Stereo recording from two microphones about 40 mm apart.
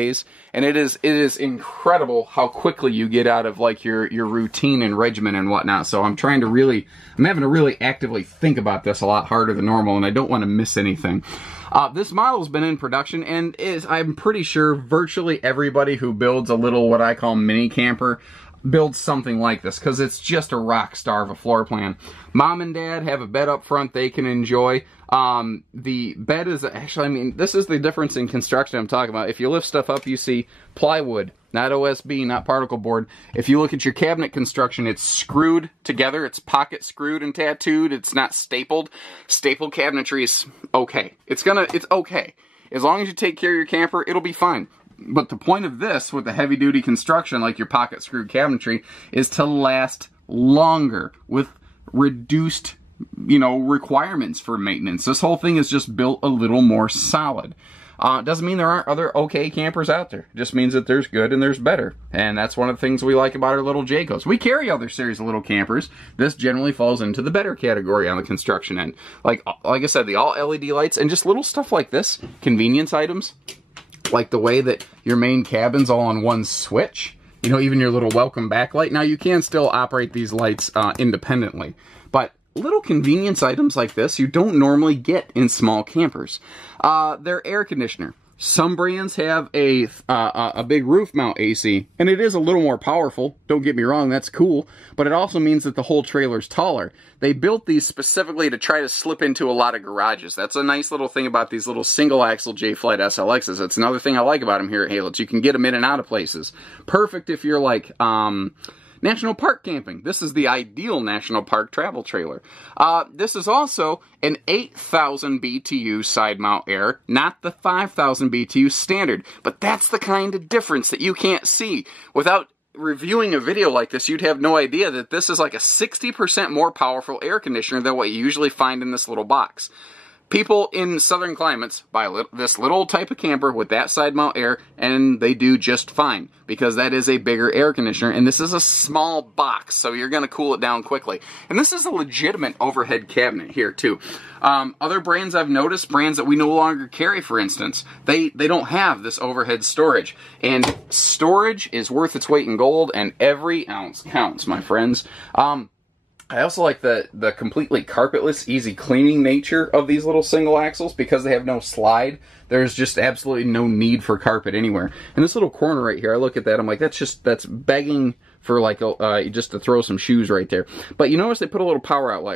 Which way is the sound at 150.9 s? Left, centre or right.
Right.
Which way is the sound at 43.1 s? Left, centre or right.
Right.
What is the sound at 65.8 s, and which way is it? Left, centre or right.
Speech, right.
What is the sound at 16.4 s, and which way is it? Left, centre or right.
Speech, centre.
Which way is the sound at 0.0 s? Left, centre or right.
Right.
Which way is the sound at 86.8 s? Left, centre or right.
Right.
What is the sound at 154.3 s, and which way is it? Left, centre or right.
Speech, right.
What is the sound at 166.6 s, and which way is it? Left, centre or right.
Speech, centre.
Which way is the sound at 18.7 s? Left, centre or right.
Right.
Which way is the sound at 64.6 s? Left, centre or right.
Right.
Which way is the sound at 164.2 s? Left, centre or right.
Right.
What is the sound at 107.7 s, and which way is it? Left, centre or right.
Speech, right.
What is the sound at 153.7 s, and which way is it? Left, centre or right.
Speech, right.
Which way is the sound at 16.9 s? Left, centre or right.
Right.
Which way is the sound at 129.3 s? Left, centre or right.
Right.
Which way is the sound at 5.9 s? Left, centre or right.
Centre.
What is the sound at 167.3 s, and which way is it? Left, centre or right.
Speech, right.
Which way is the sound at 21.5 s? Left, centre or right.
Right.